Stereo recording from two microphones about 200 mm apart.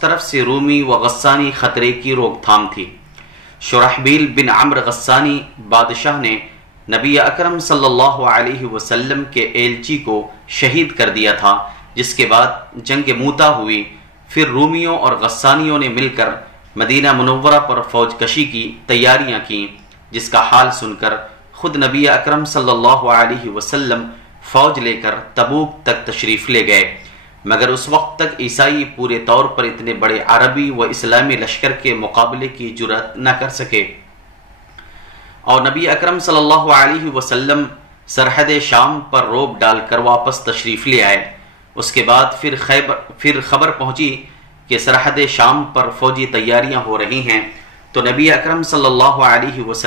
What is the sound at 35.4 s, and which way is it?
Speech, 25° right (ahead or behind).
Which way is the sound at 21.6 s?
25° right (ahead or behind).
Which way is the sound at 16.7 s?
25° right (ahead or behind).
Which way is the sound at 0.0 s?
25° right (ahead or behind).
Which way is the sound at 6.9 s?
25° right (ahead or behind).